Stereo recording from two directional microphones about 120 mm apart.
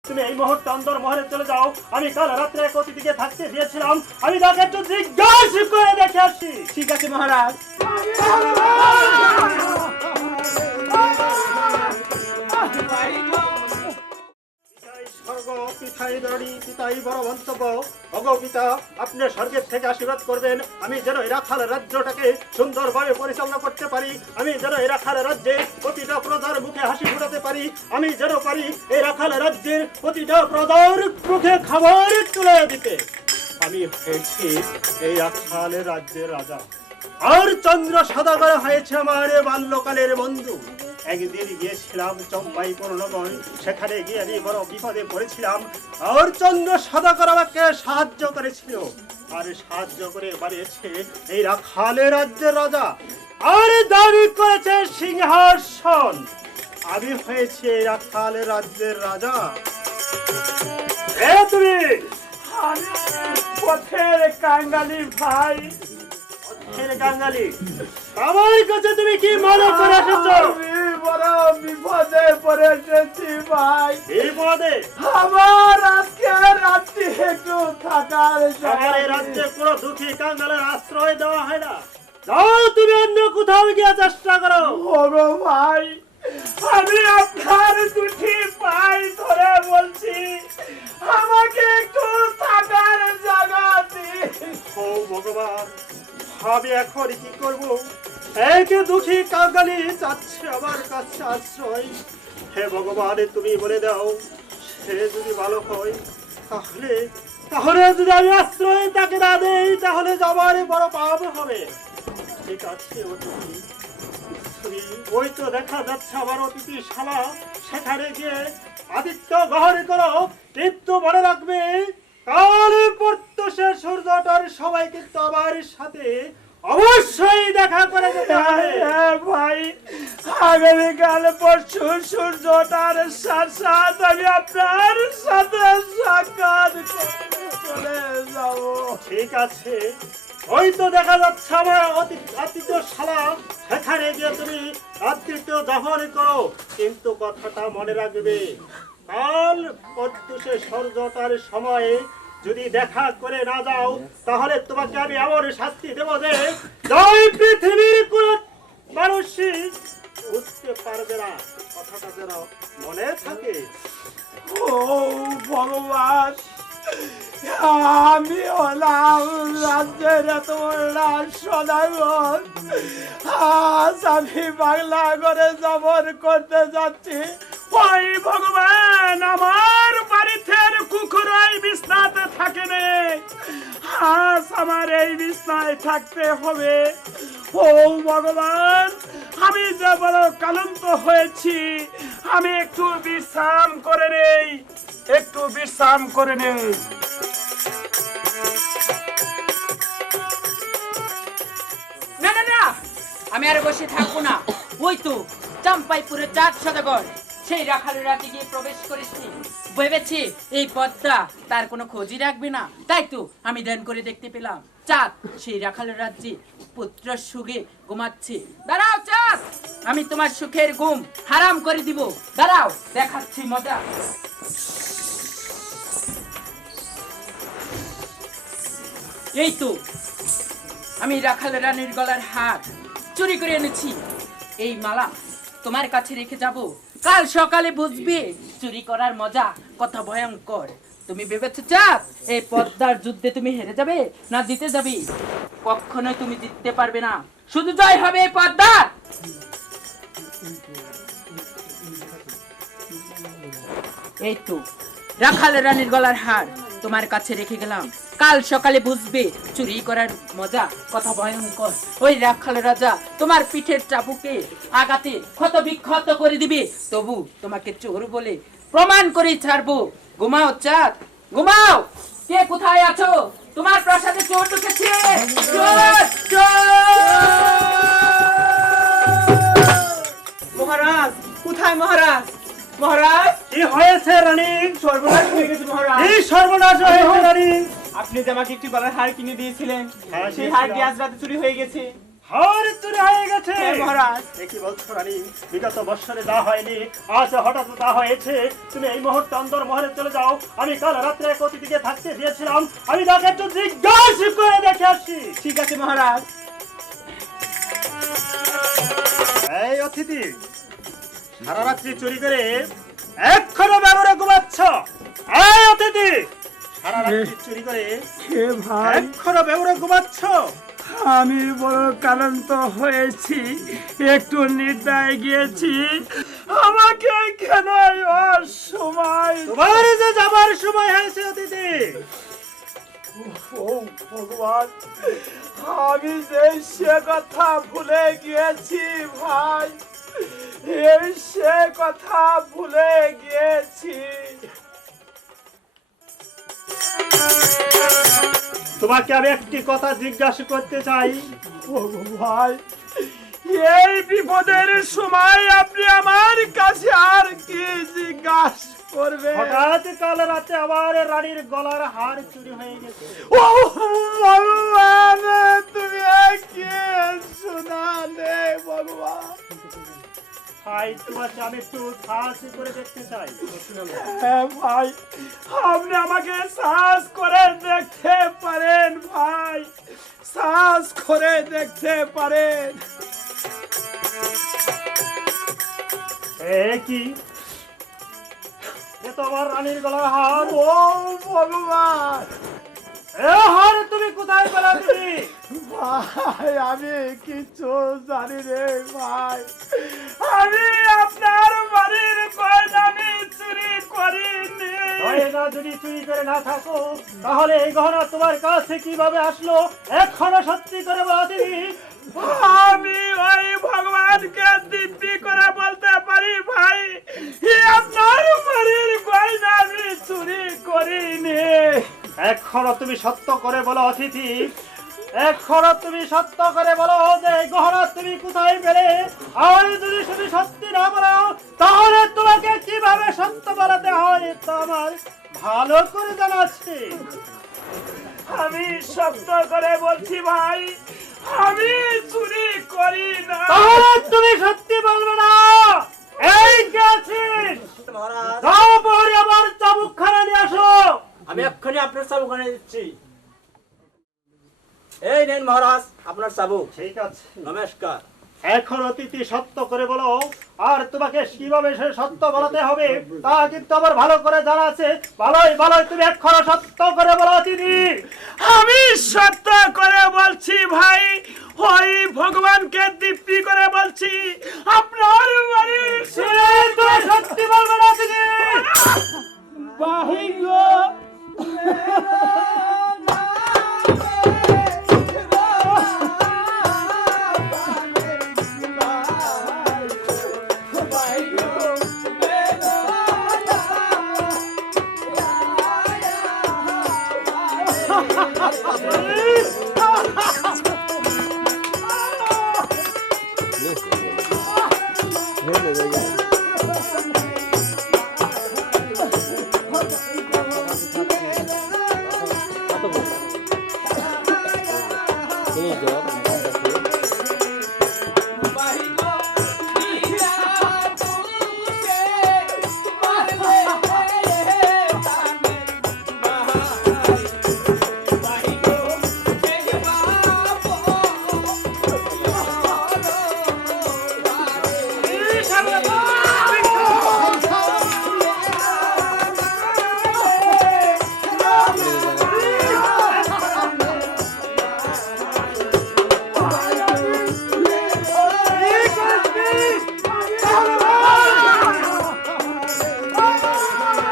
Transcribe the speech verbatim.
তুমি এই মুহূর্তে অন্তর মহলে চলে যাও। আমি কাল রাত্রে এক অতিথিকে থাকতে দিয়েছিলাম, আমি তাকে একটু জিজ্ঞাসা করে দেখে আসি। ঠিক আছে মহারাজ। আপনি স্বর্গের থেকে আশীর্বাদ করবেন আমি যেন এই রাখাল রাজ্যটাকে সুন্দরভাবে পরিচালনা করতে পারি, আমি যেন এই রাখাল রাজ্যে প্রতিটা প্রজার মুখে হাসি ফুটাতে পারি, আমি যেন পারি এই রাখাল রাজ্যের প্রতিটা প্রজার মুখে খাবার তুলে দিতে। আমি হয়েছি এই রাখাল রাজ্যের রাজা, আর চন্দ্র সদাগর হয়েছে আমার বাল্যকালের বন্ধু। একদিন গিয়েছিলাম চম্পাইপুর নগর, সেখানে গিয়ে আমি বড় বিপদে পড়েছিলাম, আর চন্দ্র সদাগর আমাকে সাহায্য করেছিল, আর সাহায্য করে বানিয়েছে এই রাখালে রাজ্যের রাজা, আর দাবি করেছে সিংহাসন। আমি হয়েছে এই রাখালে রাজ্যের রাজা। এ তুমি পথের কাঙ্গালি ভাই, কাঙ্গালি আমার কাছে তুমি কি মনে করে এসেছো? বড় বিপদে পড়ে এসেছি ভাই। বিপদে? আমার আজকে রাত্রি একটু থাকার এই রাজ্যে কোনো দুঃখী কাঙ্গালের আশ্রয় দেওয়া হয় না। যাও তুমি অন্য কোথাও গিয়ে চেষ্টা করো। ওগো ভাই, আমি আপনার দুটি পায়ে ধরে বলছি, আমাকে একটু থাকার জায়গা দিন। ও ভগবান, আমি এখন কি করব? এক দুঃখী কাঙ্গালি চাচ্ছে আমার কাছে আশ্রয়। হে ভগবান, তুমি বলে দাও, সে যদি ভালো হয় তাহলে তাহলে যদি আমি আশ্রয় তাকে না দেই তাহলে যাবার বড় পাপ হবে। ঠিক আছে অতিথি, ওই তো দেখা যাচ্ছে আমার অতিথিশালা, সেখানে গিয়ে আদিত্য গ্রহণ করো, কিন্তু মনে রাখবে কাল প্রত্যুষে সূর্যটার সবাই কিন্তু আমার সাথে অবশ্যই দেখা করে যেতে হবে। ভাই, আগামীকাল পরশু সূর্যটার সাথে আমি আপনার সাথে সাক্ষাৎ চলে যাব। ঠিক আছে, ওই তো দেখা যাচ্ছে আমার আতিথ্যশালা, সেখানে গিয়ে তুমি আতিথ্য দহন করো, কিন্তু কথাটা মনে রাখবে কাল প্রত্যুষে সূর্যটার সময়ে যদি দেখা করে না যাও তাহলে তোমাকে আমি এমন শাস্তি দেব যে জয় পৃথিবীর কোন মানুষই বুঝতে পারবে না। কথাটা যেন মনে থাকে। ও ভগবান, আমি হলাম রাজ্যের এত সদাগর, আজ আমি বাংলা করে জবর করতে যাচ্ছি। ওই ভগবান, আমার বাড়িতে কুকুরাই বিছনাতে থাকে না, আজ আমার এই বিছনায় থাকতে হবে। ও ভগবান, আমি যে বড় ক্লান্ত হয়েছি, আমি একটু বিশ্রাম করে নেই, একটু বিশ্রাম করে নেই। না না না, আমি আর বসে থাকবো না। ওই তো চম্পাইপুরের চাঁদ সদাগর, সেই রাখালের রাতে গিয়ে প্রবেশ করেছি, ভেবেছি এই পথটা তার কোনো খোঁজই রাখবে না। তাই তো আমি ধ্যান করে দেখতে পেলাম চাঁদ সেই রাখালের রাজ্যে পুত্র সুখে ঘুমাচ্ছে। দাঁড়াও চাঁদ, আমি তোমার সুখের ঘুম হারাম করে দিব। দাঁড়াও, দেখাচ্ছি মজা। এই তো আমি রাখাল রানীর গলার হার চুরি করে এনেছি, এই মালা তোমার কাছে রেখে যাব। কাল সকালে বুঝবে চুরি করার মজা কত ভয়ঙ্কর। তুমি ভেবেছো চাঁদ এই পদ্মার যুদ্ধে তুমি হেরে যাবে না জিতে যাবে? কখনোই তুমি জিততে পারবে না, শুধু জয় হবে এই পদ্মার। এই তো রাখাল রানীর গলার হার তোমার কাছে রেখে গেলাম, কাল সকালে বুঝবে চুরি করার মজা কত ভয়ঙ্কর। ওই রাখাল রাজা তোমার পিঠের চাবুকে আঘাতে ক্ষত বিক্ষত করে দিবে, তবু তোমাকে চোর বলে প্রমাণ করে ছাড়বো। ঘুমাও চাঁদ, ঘুমাও। কে কোথায় আছো? তোমার প্রাসাদে চোর ঢুকেছে। চোর, চোর। মহারাজ কোথায় মহারাজ মহারাজ কি হয়েছে রানী সর্বনাশ হয়ে গেছে মহারাজ এই সর্বনাশ হয়েছে রানী আপনি যে আমাকে একটি গলার হার কিনে দিয়েছিলেন সেই হারটি আজ রাতে চুরি হয়ে গেছে হার চুরি হয়ে গেছে মহারাজ কি বলছো রানী বিগত বছরে যা হয়নি আজ হঠাৎ তা হয়েছে তুমি এই মুহূর্তে অন্দর মহলে চলে যাও আমি কাল রাতে এক অতিথিকে থাকতে দিয়েছিলাম আমি তাকে একটু জিজ্ঞাসা করে দেখে আসি ঠিক আছে মহারাজ এই অতিথি সারা রাত্রি চুরি করে এখনো ব্যবহারে ঘুমাচ্ছ এই অতিথি সারা রাত্রি চুরি করে এখনো ব্যবহারে ঘুমাচ্ছ আমি বড় ক্লান্ত হয়েছি একটু নিদ্রায় গিয়েছি আমাকে কেন সময় তোমার যে যাবার সময় হয়েছে অতিথি ও ভগবান আমি যে সে কথা ভুলে গিয়েছি ভাই এই সে কথা ভুলে গিয়েছি তোমাকে আমি একটি কথা জিজ্ঞাসা করতে চাই ভাই এই বিপদের সময় আপনি আমার কাছে আর কি জিজ্ঞাসা করবেন হঠাৎ কাল রাতে আমার রানীর গলার হার চুরি হয়ে গেছে ও ভগবান তুমি কি শোনালে ভগবান ভাই তোমাকে আমি একটু সাহায্য করে দেখতে চাই হ্যাঁ ভাই আপনি আমাকে সাহায্য করে দেখতে পারেন ভাই সাহায্য করে দেখতে পারেন এ কি এ তো আমার রানীর গলার হার ও ভগবান এ হার তুমি কোথায় পেলে তুমি ভাই আমি কিছু জানি রে ভাই আমি আপনার বাড়ির গয়না চুরি করিনি গয়না যদি চুরি করে না থাকো তাহলে এই গহনা তোমার কাছে কিভাবে আসলো এখনো সত্যি করে বলো দিদি আমি ওই ভগবানকে দিব্যি করে বলতে পারি ভাই আপনার বাড়ির গয়না আমি চুরি করিনি এখনো তুমি সত্য করে বলো অতিথি এখনো তুমি সত্য করে বলো যে গহনা তুমি কোথায় পেলে আর যদি শুধু সত্যি না বলো তাহলে তোমাকে কিভাবে সত্য বলাতে হয় তা আমার ভালো করে জানা আছে আমি সত্য করে বলছি ভাই আমি চুরি করি না তাহলে তুমি সত্যি বলবে না এই কে আছিস মহারাজ যাও বহরি আমার চাবুকখানা নিয়ে আসো আমি এক্ষুনি আপনার চাবুকখানা দিচ্ছি এই নেন মহারাজ আপনার চাবুক ঠিক আছে নমস্কার এখন অতিথি সত্য করে বলো আর তোমাকে কিভাবে সে সত্য বলাতে হবে তা কিন্তু আমার ভালো করে জানা আছে ভালোই ভালোই তুমি এখন সত্য করে বলো অতিথি আমি সত্য করে বলছি ভাই ওই ভগবানকে দিব্যি করে বলছি আপনার বাড়ি তো সত্যি বলবে না অতিথি বাহি গো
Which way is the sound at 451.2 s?
15° right (ahead or behind).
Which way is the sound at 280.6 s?
Centre (ahead or behind).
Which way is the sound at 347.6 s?
Centre (ahead or behind).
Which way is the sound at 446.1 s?
15° right (ahead or behind).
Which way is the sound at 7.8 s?
30° left (ahead or behind).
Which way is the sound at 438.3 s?
Centre (ahead or behind).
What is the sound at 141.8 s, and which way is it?
Music, 5° right (ahead or behind).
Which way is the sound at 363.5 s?
10° left (ahead or behind).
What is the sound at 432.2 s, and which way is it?
Speech, 5° right (ahead or behind).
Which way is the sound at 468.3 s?
10° left (ahead or behind).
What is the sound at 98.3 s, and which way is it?
A man's voice, centre (ahead or behind).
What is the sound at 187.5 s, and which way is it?
Music, centre (ahead or behind).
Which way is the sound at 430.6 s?
10° right (ahead or behind).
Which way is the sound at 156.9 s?
10° right (ahead or behind).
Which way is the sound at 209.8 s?
5° left (ahead or behind).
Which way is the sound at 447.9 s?
25° right (ahead or behind).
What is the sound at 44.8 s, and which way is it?
Speech, centre (ahead or behind).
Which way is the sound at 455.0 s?
20° right (ahead or behind).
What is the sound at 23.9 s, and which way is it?
Speech, centre (ahead or behind).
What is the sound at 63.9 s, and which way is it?
Jingle bell, 20° left (ahead or behind).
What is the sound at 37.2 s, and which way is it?
Speech, centre (ahead or behind).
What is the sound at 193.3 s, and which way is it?
Speech, 5° right (ahead or behind).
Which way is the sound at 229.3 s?
Centre (ahead or behind).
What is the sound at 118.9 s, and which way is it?
Speech, 10° right (ahead or behind).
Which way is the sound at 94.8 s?
5° right (ahead or behind).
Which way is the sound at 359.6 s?
10° right (ahead or behind).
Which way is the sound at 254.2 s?
Centre (ahead or behind).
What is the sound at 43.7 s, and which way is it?
Speech, 10° right (ahead or behind).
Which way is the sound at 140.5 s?
10° right (ahead or behind).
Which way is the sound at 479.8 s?
5° right (ahead or behind).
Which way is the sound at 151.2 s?
5° right (ahead or behind).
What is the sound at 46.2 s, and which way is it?
Music, centre (ahead or behind).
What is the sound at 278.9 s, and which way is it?
Music, 35° right (ahead or behind).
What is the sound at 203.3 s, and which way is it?
Speech, 5° right (ahead or behind).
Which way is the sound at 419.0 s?
5° left (ahead or behind).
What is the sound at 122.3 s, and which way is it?
Music, 5° right (ahead or behind).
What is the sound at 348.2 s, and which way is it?
Music, 25° right (ahead or behind).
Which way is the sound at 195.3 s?
Centre (ahead or behind).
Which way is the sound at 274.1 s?
35° right (ahead or behind).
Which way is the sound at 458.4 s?
5° right (ahead or behind).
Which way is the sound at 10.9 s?
20° left (ahead or behind).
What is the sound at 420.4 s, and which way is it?
Music, 5° left (ahead or behind).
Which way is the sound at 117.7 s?
5° right (ahead or behind).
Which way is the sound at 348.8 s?
10° right (ahead or behind).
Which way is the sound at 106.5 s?
5° right (ahead or behind).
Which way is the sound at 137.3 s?
25° right (ahead or behind).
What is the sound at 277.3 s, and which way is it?
Music, 35° right (ahead or behind).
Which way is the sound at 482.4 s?
45° left (ahead or behind).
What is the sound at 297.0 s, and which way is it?
Speech, 10° right (ahead or behind).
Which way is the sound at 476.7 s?
10° right (ahead or behind).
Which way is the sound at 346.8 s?
20° right (ahead or behind).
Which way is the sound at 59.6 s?
25° right (ahead or behind).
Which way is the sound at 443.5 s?
10° right (ahead or behind).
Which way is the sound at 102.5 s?
5° right (ahead or behind).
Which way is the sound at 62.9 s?
25° right (ahead or behind).